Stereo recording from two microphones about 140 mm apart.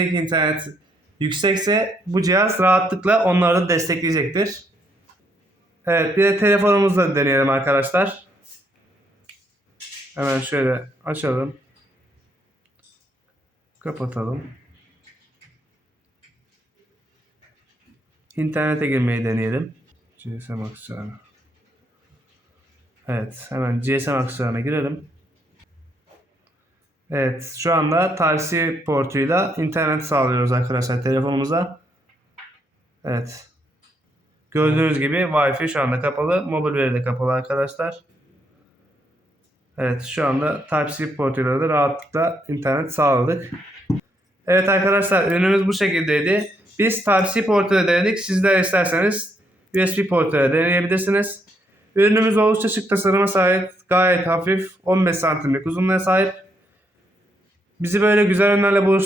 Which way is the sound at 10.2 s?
15° right (ahead or behind).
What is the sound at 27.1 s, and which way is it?
Speech, 20° right (ahead or behind).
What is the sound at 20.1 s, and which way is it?
Speech, 15° right (ahead or behind).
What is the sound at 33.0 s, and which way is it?
Speech, 20° right (ahead or behind).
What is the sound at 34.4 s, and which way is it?
Speech, 15° right (ahead or behind).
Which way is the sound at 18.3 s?
15° right (ahead or behind).